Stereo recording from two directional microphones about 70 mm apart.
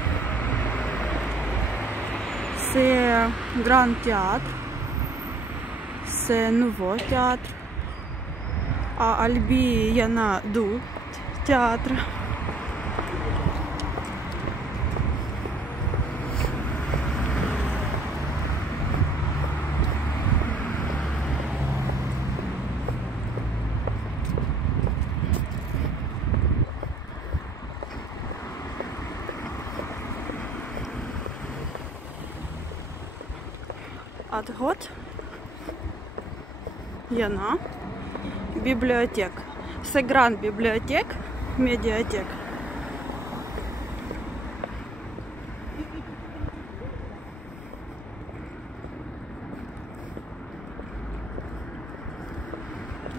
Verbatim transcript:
C'est Grand Théâtre, c'est Nouveau Théâtre. À Albi, il y en a deux théâtres. Отход, Яна, библиотек. C'est grande bibliothèque, médiathèque.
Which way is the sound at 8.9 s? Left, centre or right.
Right.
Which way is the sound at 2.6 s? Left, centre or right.
Right.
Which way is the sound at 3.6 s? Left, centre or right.
Right.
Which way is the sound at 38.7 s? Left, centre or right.
Centre.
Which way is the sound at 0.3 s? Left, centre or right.
Left.